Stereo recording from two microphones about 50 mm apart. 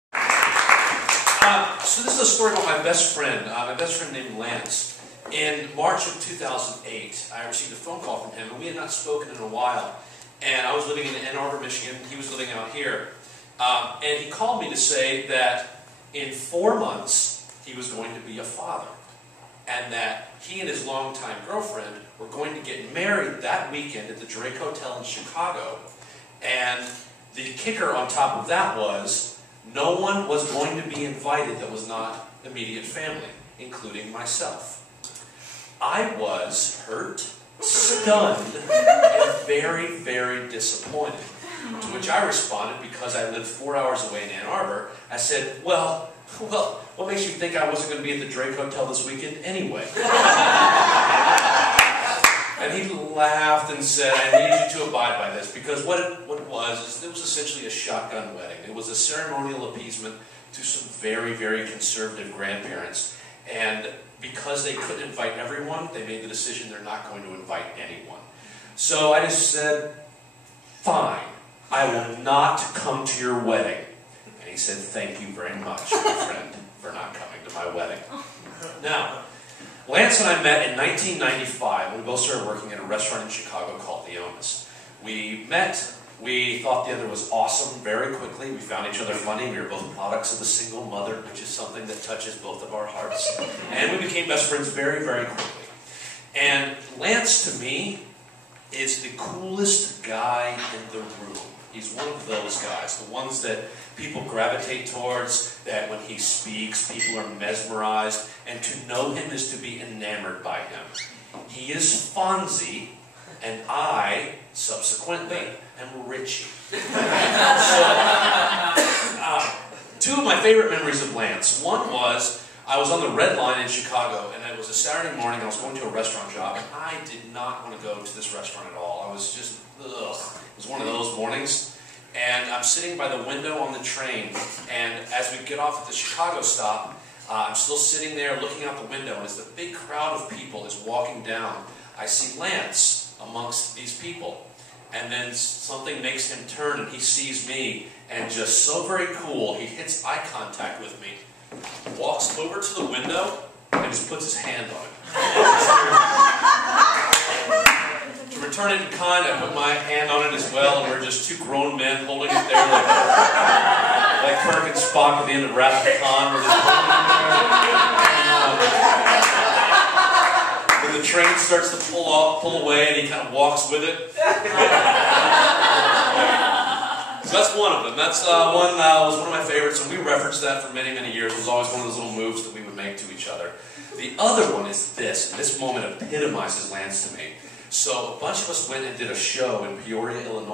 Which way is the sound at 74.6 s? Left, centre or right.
Centre.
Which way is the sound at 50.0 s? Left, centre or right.
Right.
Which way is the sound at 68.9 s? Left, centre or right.
Centre.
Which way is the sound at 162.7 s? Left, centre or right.
Right.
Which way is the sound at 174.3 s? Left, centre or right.
Right.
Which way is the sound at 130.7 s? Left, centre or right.
Centre.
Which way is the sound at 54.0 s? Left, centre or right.
Centre.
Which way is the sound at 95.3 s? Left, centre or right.
Centre.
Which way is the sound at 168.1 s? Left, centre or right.
Right.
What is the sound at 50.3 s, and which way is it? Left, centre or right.
Clapping, right.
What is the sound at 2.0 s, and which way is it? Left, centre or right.
A man's voice, centre.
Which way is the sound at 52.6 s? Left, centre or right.
Centre.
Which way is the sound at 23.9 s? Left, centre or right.
Centre.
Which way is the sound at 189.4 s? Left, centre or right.
Centre.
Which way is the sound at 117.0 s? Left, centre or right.
Right.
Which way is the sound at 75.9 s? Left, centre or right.
Right.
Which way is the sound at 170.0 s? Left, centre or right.
Right.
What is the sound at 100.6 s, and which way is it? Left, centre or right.
Speech, centre.